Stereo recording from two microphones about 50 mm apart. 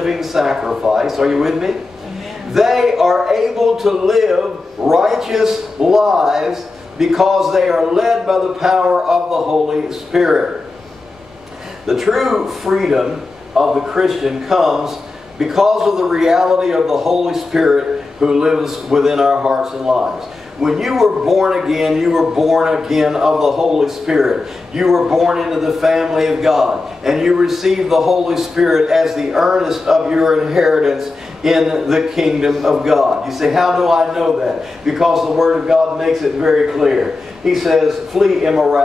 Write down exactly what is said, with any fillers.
living sacrifice. Are you with me? Amen. They are able to live righteous lives because they are led by the power of the Holy Spirit. The true freedom of the Christian comes because of the reality of the Holy Spirit who lives within our hearts and lives. When you were born again, you were born again of the Holy Spirit. You were born into the family of God. And you received the Holy Spirit as the earnest of your inheritance in the kingdom of God. You say, how do I know that? Because the Word of God makes it very clear. He says, flee immorality.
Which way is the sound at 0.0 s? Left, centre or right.
Centre.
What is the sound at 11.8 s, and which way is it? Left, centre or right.
Speech, centre.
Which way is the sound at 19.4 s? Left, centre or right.
Centre.